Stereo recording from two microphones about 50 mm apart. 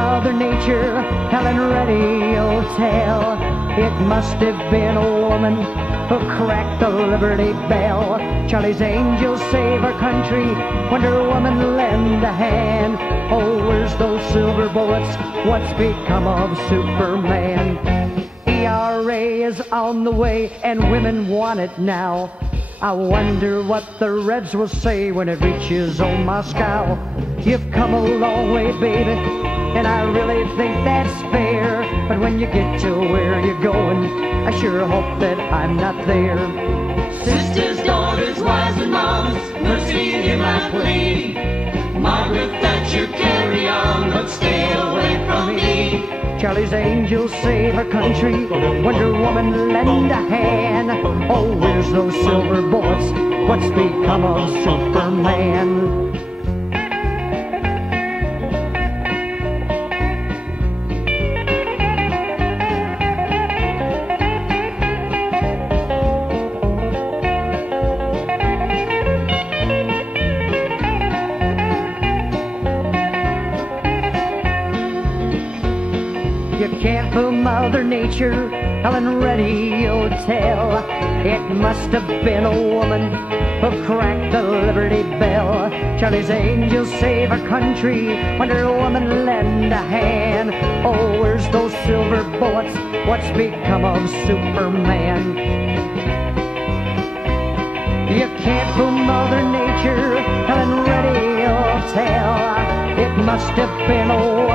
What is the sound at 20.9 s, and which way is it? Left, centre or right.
Music, right.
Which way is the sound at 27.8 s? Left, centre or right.
Centre.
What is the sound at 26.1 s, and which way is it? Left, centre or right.
Music, right.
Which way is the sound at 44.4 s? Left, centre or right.
Centre.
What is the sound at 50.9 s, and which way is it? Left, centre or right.
Music, right.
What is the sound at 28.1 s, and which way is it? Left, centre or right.
Music, right.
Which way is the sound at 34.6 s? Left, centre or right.
Centre.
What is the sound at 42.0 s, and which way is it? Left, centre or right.
Music, centre.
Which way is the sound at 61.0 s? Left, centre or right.
Right.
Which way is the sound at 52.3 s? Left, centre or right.
Right.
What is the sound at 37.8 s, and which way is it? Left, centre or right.
Music, right.